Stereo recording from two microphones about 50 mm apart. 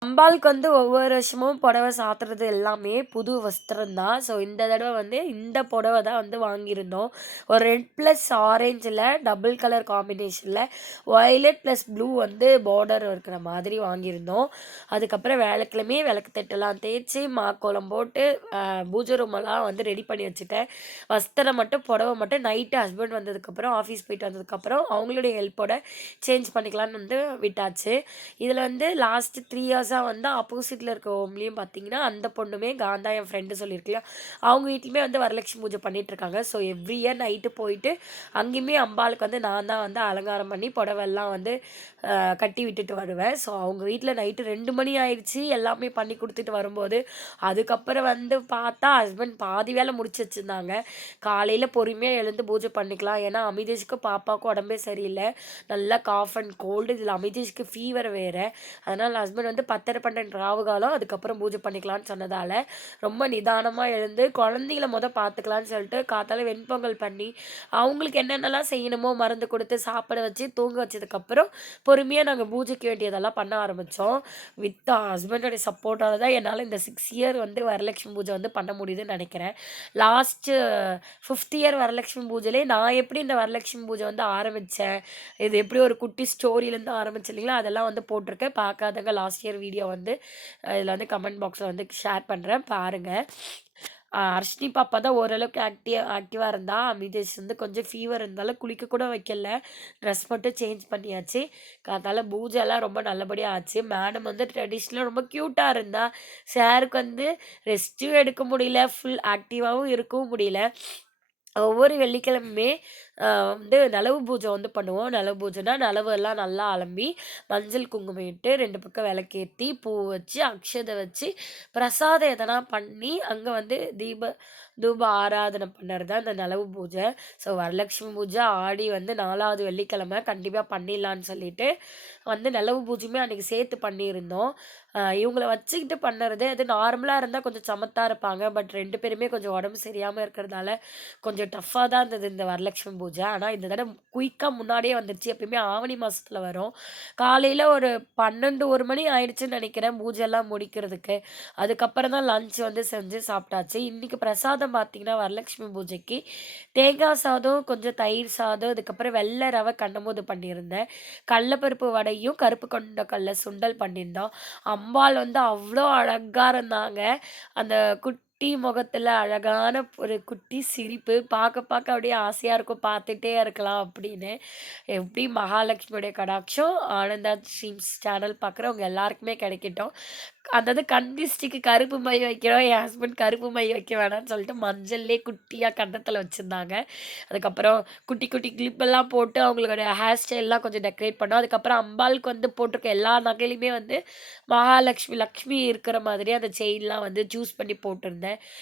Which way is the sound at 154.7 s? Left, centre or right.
Right.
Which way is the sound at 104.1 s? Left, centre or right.
Right.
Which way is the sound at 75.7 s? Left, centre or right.
Right.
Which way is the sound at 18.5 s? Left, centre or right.
Centre.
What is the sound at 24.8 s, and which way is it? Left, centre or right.
A woman's voice, right.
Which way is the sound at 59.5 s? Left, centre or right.
Right.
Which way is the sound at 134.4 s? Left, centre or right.
Right.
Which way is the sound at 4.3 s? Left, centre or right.
Right.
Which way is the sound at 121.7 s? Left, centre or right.
Right.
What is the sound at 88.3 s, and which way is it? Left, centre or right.
Speech, right.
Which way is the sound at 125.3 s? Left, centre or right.
Right.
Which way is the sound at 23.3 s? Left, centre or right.
Right.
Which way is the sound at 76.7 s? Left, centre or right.
Right.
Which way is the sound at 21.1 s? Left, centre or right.
Right.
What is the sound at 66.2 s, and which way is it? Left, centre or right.
Speech, right.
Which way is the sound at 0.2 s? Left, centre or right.
Right.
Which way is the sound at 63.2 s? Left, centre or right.
Right.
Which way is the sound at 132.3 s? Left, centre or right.
Centre.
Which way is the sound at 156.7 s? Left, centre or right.
Right.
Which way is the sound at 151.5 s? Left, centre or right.
Right.